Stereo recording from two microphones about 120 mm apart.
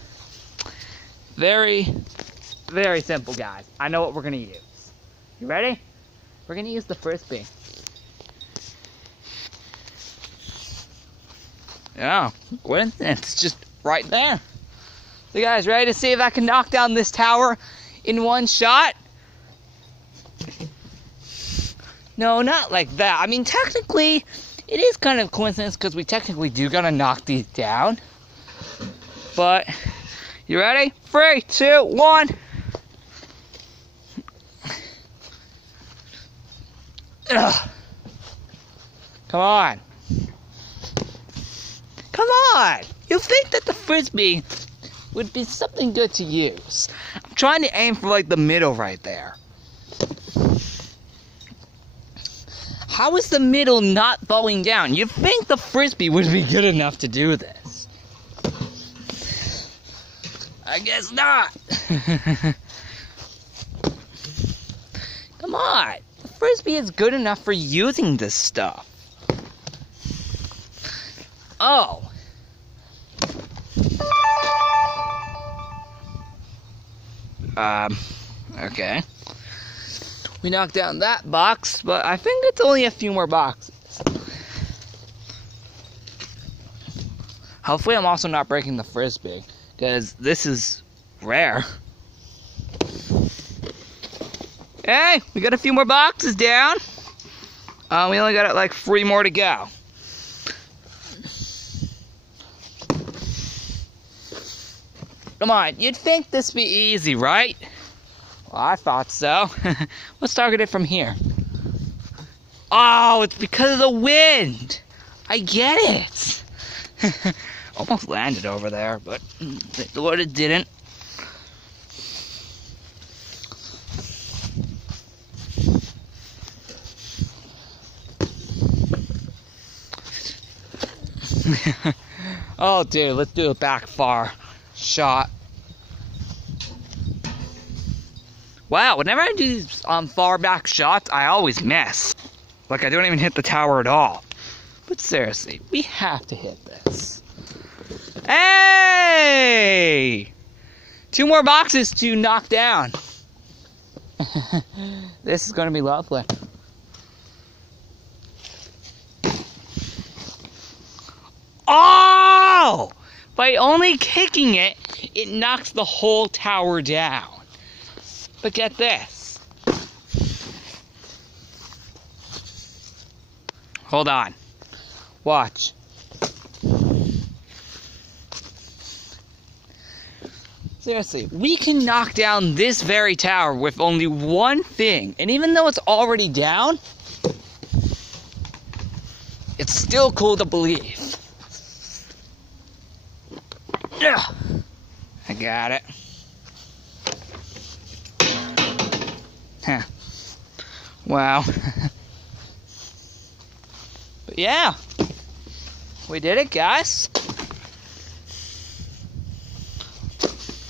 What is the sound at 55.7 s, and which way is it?
Speech, 10° right (ahead or behind).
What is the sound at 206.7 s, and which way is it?
Speech, 5° right (ahead or behind).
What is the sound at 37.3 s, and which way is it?
Speech, 20° left (ahead or behind).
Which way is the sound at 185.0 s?
15° right (ahead or behind).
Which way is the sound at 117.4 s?
20° left (ahead or behind).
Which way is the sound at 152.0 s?
20° left (ahead or behind).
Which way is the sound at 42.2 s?
25° left (ahead or behind).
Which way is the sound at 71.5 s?
20° left (ahead or behind).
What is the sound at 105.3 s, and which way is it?
Speech, 20° left (ahead or behind).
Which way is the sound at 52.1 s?
40° left (ahead or behind).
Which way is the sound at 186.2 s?
35° right (ahead or behind).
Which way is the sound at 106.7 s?
15° left (ahead or behind).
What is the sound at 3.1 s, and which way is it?
Speech, centre (ahead or behind).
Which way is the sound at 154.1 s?
40° right (ahead or behind).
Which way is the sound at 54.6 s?
5° left (ahead or behind).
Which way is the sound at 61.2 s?
35° left (ahead or behind).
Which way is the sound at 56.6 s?
55° right (ahead or behind).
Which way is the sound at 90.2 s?
5° left (ahead or behind).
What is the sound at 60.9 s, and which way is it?
Speech, 20° left (ahead or behind).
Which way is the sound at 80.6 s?
30° left (ahead or behind).